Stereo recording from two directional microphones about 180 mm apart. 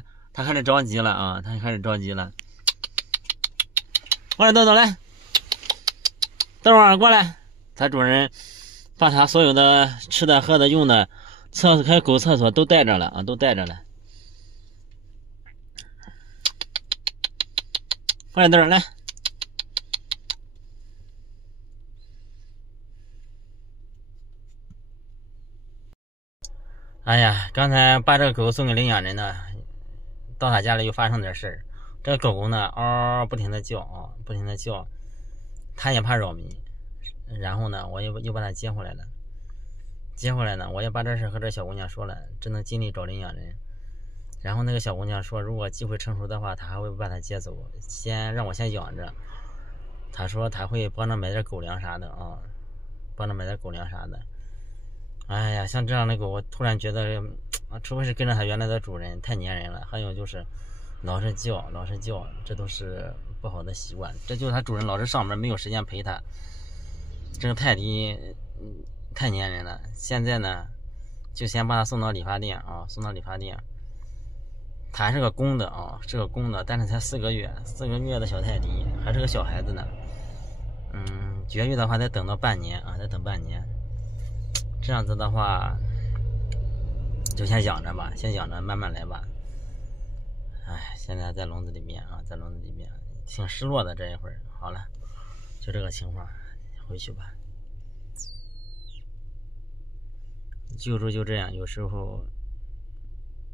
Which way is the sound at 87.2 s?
15° left (ahead or behind).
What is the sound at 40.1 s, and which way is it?
A man's voice, 15° left (ahead or behind).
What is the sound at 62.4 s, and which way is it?
Speech, 15° left (ahead or behind).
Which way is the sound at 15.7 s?
25° right (ahead or behind).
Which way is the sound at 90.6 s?
15° left (ahead or behind).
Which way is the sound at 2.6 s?
10° right (ahead or behind).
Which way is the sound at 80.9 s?
15° left (ahead or behind).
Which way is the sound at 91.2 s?
30° left (ahead or behind).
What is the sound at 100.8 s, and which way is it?
Speech, 5° left (ahead or behind).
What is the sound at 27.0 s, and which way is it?
A man's voice, 15° left (ahead or behind).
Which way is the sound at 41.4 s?
15° left (ahead or behind).